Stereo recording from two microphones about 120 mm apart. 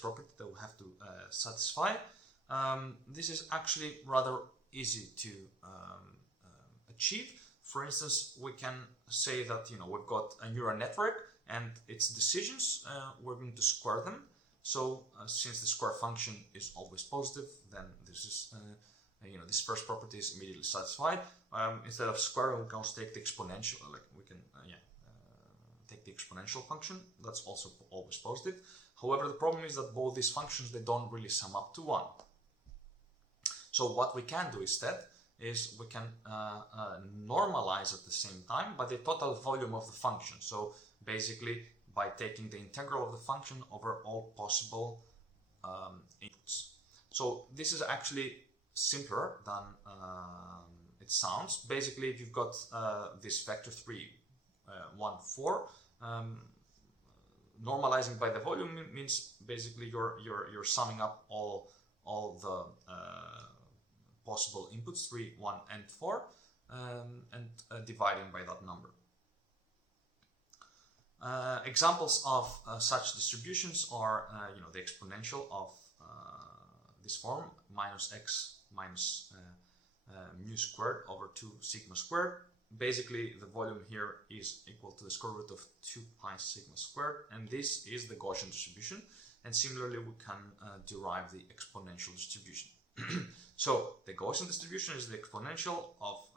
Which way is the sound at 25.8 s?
15° left (ahead or behind).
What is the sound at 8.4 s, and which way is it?
Speech, 5° left (ahead or behind).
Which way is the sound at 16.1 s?
15° left (ahead or behind).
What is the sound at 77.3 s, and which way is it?
Speech, 5° left (ahead or behind).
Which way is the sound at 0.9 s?
5° left (ahead or behind).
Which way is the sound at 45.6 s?
15° left (ahead or behind).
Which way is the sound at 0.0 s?
10° left (ahead or behind).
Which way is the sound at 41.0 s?
5° left (ahead or behind).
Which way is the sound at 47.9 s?
10° left (ahead or behind).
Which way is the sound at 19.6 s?
20° left (ahead or behind).